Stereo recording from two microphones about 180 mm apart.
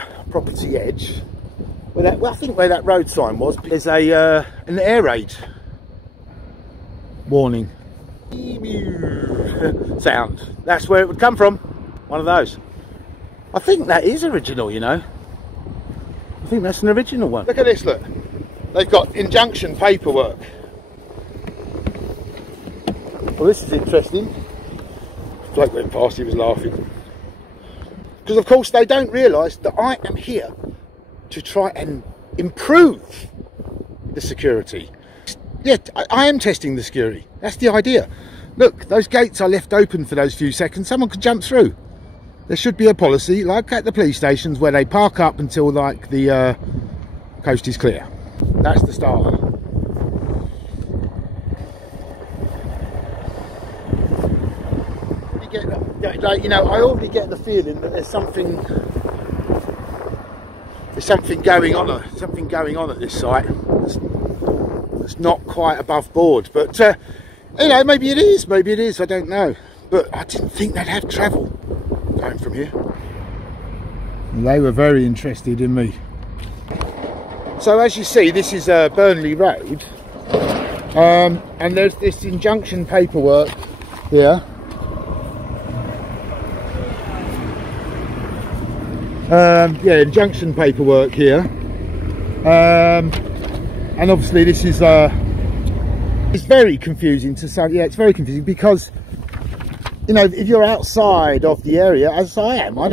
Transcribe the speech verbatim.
property edge, where that, well, I think where that road sign was, there's a uh, an air raid warning sound. That's where it would come from. One of those. I think that is original, you know. I think that's an original one. Look at this, look. They've got injunction paperwork. Well, this is interesting. The bloke went past, he was laughing. Because of course they don't realise that I am here to try and improve the security. Yeah, I, I am testing the security. That's the idea. Look, those gates are left open for those few seconds. Someone could jump through. There should be a policy, like at the police stations, where they park up until like the uh, coast is clear. That's the starter. You get, like, you know, I already get the feeling that there's something, there's something going on, something going on at this site. That's, that's not quite above board, but uh, you know, maybe it is, maybe it is. I don't know, but I didn't think they'd have travel going from here. And they were very interested in me. So as you see, this is uh, Burnley Road, um, and there's this injunction paperwork here. Um, yeah, injunction paperwork here, um, and obviously this is uh, it's very confusing to some. Yeah, it's very confusing because, you know, if you're outside of the area, as I am, I don't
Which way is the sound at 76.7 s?
50° right (ahead or behind).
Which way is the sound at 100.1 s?
15° right (ahead or behind).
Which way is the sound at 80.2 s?
25° right (ahead or behind).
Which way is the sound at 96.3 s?
5° left (ahead or behind).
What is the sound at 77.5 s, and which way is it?
Speech, centre (ahead or behind).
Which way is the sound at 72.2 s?
Centre (ahead or behind).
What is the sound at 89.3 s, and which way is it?
Speech, 15° right (ahead or behind).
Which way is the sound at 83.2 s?
25° right (ahead or behind).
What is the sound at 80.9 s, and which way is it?
Speech, 10° right (ahead or behind).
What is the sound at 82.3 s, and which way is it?
Speech, 5° right (ahead or behind).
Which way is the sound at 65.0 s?
5° left (ahead or behind).